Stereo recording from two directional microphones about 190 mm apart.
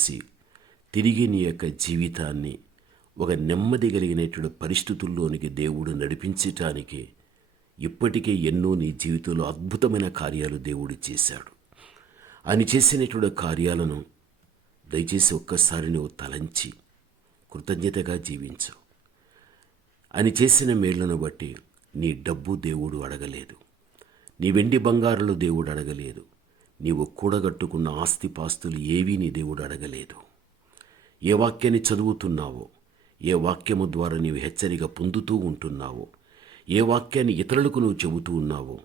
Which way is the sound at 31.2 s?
25° right (ahead or behind).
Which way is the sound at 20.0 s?
25° right (ahead or behind).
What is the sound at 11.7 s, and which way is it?
Wheeze, 5° right (ahead or behind).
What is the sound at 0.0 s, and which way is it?
Speech, 25° right (ahead or behind).